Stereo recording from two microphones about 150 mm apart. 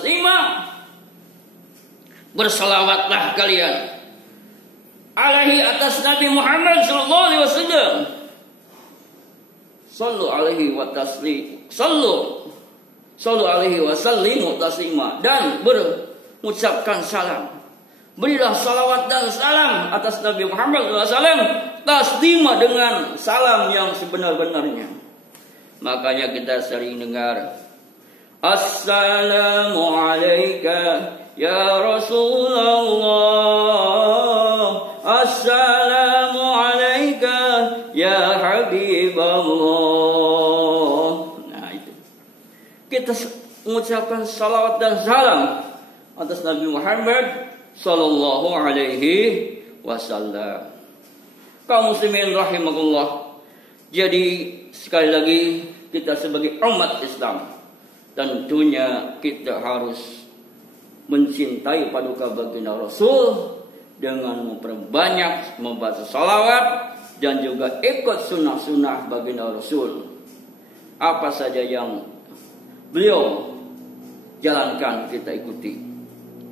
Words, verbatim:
Lima, berselawatlah kalian alaihi atas Nabi Muhammad sallallahu alaihi wasallam. Sallu alaihi wa taslim. Sallu Sallu alaihi wa sallimu taslima, dan berucapkan salam. Berilah salawat dan salam atas Nabi Muhammad sallallahu alaihi wasallam, taslima dengan salam yang sebenar-benarnya. Makanya kita sering dengar, Assalamu alayka ya Rasulullah, Assalamu alayka ya Habiballah. Nah itu, kita mengucapkan salawat dan salam atas Nabi Muhammad sallallahu alaihi wasallam. Kaum muslimin rahimakumullah. Jadi sekali lagi, kita sebagai umat Islam tentunya kita harus mencintai paduka baginda Rasul dengan memperbanyak membaca salawat dan juga ikut sunnah-sunnah baginda Rasul. Apa saja yang beliau jalankan kita ikuti.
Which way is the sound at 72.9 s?
15° right (ahead or behind).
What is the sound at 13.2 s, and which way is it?
A woman's voice, 15° right (ahead or behind).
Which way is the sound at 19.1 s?
20° right (ahead or behind).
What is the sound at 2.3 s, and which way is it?
A man's voice, centre (ahead or behind).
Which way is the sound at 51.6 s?
15° right (ahead or behind).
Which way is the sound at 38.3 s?
10° right (ahead or behind).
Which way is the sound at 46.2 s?
20° right (ahead or behind).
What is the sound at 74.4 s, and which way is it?
A man's voice, 15° right (ahead or behind).